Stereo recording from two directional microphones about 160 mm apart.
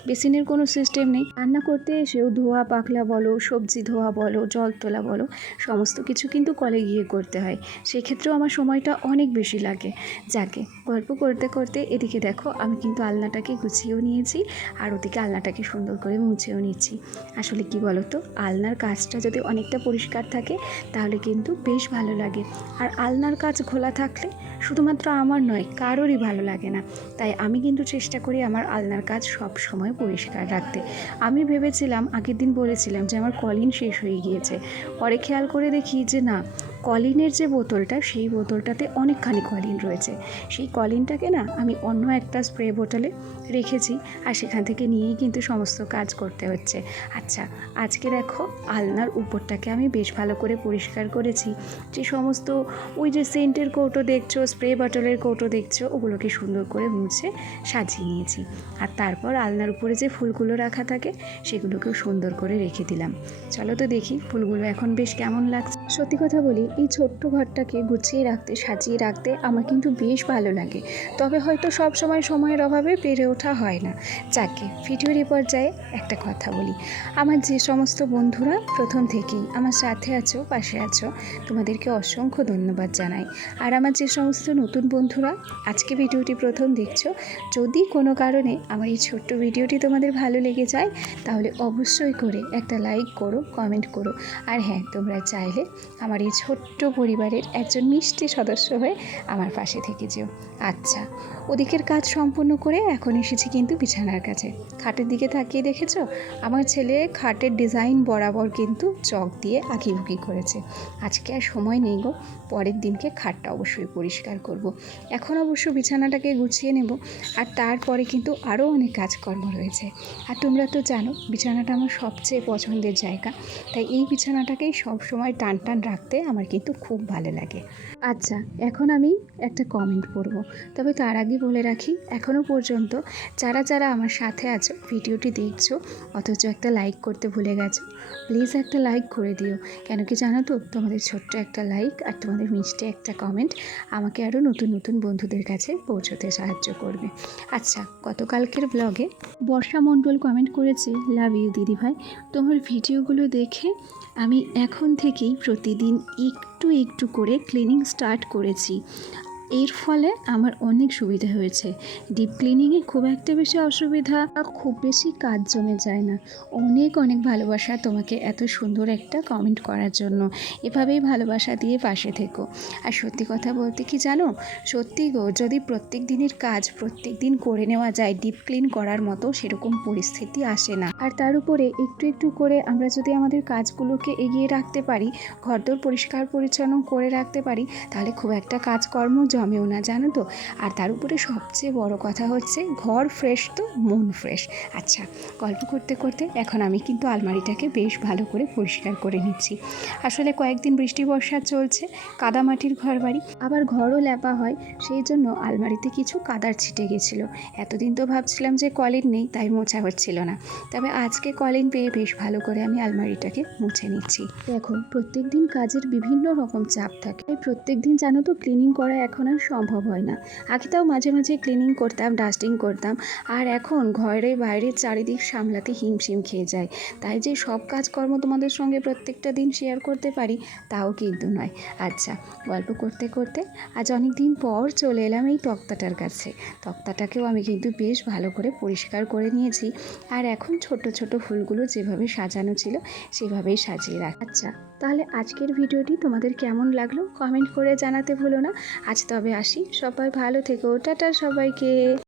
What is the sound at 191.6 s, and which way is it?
A woman's voice, 20° right (ahead or behind).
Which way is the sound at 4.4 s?
20° right (ahead or behind).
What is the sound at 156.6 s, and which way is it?
Speech, 35° right (ahead or behind).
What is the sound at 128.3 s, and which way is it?
A woman's voice, 25° right (ahead or behind).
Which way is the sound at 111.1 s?
15° right (ahead or behind).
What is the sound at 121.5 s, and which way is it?
A woman's voice, 25° right (ahead or behind).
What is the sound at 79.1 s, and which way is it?
Speech, 25° right (ahead or behind).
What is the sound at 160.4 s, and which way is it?
A woman's voice, 35° right (ahead or behind).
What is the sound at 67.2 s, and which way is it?
Speech, 25° right (ahead or behind).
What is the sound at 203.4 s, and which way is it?
A woman's voice, 30° right (ahead or behind).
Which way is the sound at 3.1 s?
45° right (ahead or behind).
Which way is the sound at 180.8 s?
30° right (ahead or behind).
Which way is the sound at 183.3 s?
20° right (ahead or behind).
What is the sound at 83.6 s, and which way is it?
Speech, 20° right (ahead or behind).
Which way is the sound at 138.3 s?
20° right (ahead or behind).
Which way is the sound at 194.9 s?
15° right (ahead or behind).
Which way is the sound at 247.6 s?
30° right (ahead or behind).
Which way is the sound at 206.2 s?
20° right (ahead or behind).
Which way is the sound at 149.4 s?
45° right (ahead or behind).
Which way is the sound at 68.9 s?
20° right (ahead or behind).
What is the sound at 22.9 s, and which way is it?
A woman's voice, 20° right (ahead or behind).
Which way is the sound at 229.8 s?
30° right (ahead or behind).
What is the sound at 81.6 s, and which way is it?
Speech, 15° right (ahead or behind).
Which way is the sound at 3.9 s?
35° right (ahead or behind).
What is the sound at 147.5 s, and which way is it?
A woman's voice, 20° right (ahead or behind).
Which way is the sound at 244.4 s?
35° right (ahead or behind).